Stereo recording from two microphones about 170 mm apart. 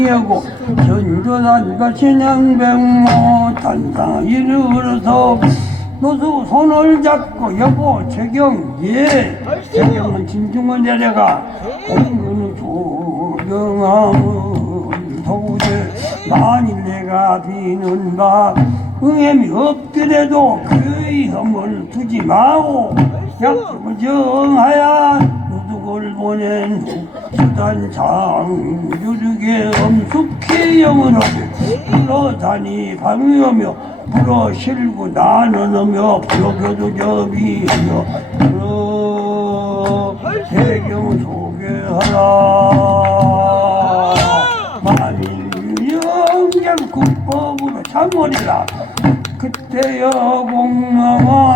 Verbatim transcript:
하고 견조단과 진양백모 단상 이르러서 노수 손을 잡고 여보 최경 예 최경은 진중을 내려가 공근을 조경함은 도제 만일 내가 비는 바 응엠이 없더라도 그의 험을 두지 마오 약속을 정하야 누둑을 보낸 수단 장유르게 엄숙히 영원하게 불어다니 방위하며 불어 실고 나누며 불어겨도 접이하며 불어 세경 소개하라 만일 영장 국법으로 참으리라 그때여 공명아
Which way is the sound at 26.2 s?
35° right (ahead or behind).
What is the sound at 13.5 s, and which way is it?
Speech, 30° right (ahead or behind).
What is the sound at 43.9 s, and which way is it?
Music, 40° left (ahead or behind).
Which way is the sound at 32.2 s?
35° right (ahead or behind).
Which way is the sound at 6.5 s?
35° right (ahead or behind).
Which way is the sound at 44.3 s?
40° left (ahead or behind).